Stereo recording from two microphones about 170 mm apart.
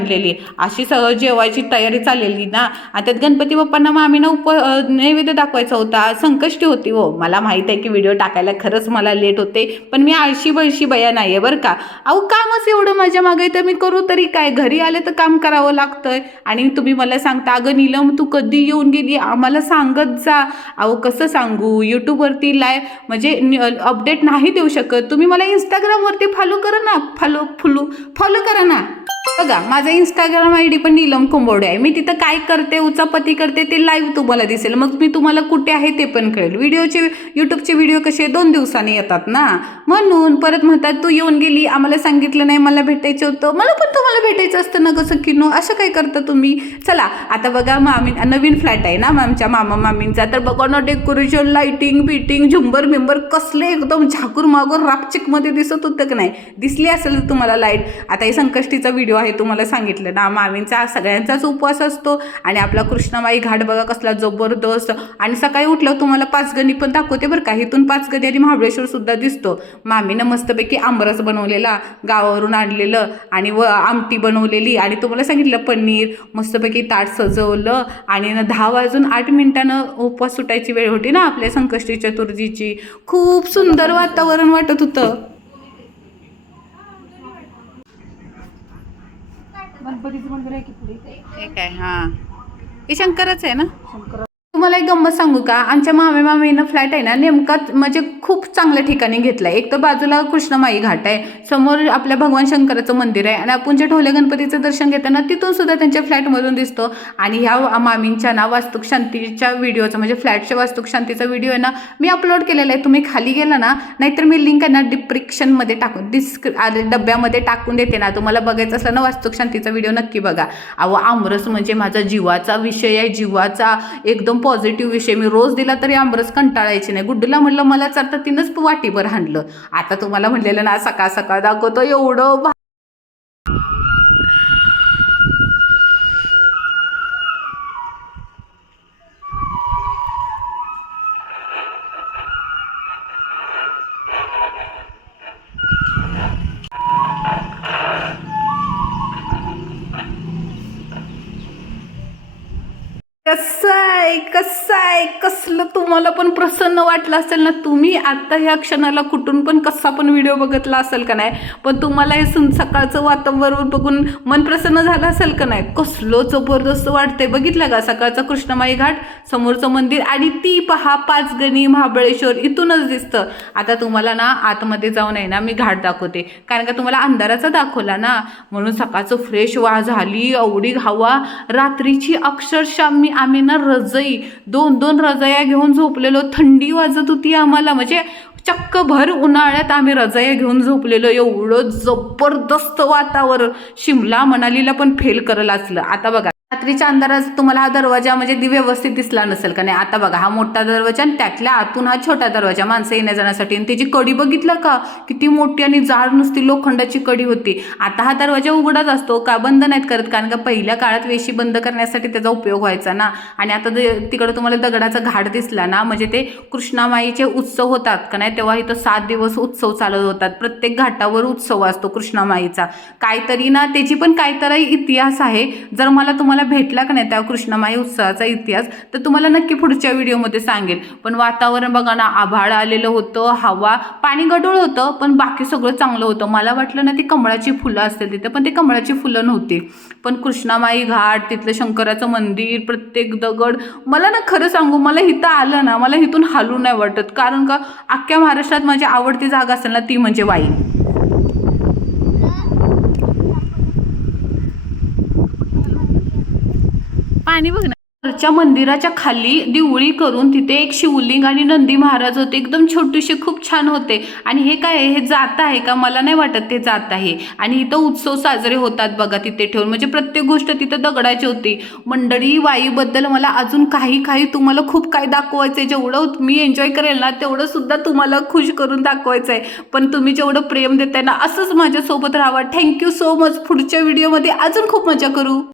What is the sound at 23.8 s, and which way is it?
A woman's voice, 5° left (ahead or behind).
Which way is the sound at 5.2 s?
5° left (ahead or behind).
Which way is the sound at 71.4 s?
20° left (ahead or behind).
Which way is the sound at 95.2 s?
15° left (ahead or behind).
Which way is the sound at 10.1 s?
35° right (ahead or behind).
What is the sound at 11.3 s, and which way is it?
A woman's voice, centre (ahead or behind).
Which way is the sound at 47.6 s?
15° left (ahead or behind).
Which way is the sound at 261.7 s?
10° left (ahead or behind).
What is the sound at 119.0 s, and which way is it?
A woman's voice, 20° left (ahead or behind).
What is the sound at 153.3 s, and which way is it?
A woman's voice, 20° left (ahead or behind).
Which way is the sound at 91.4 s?
10° right (ahead or behind).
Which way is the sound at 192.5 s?
15° left (ahead or behind).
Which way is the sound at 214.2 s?
15° left (ahead or behind).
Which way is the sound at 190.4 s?
10° left (ahead or behind).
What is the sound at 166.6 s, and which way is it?
A woman's voice, 15° left (ahead or behind).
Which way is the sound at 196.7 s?
20° left (ahead or behind).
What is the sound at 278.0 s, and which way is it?
A woman's voice, 20° left (ahead or behind).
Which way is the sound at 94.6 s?
20° left (ahead or behind).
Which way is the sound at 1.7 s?
10° left (ahead or behind).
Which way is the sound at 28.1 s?
20° left (ahead or behind).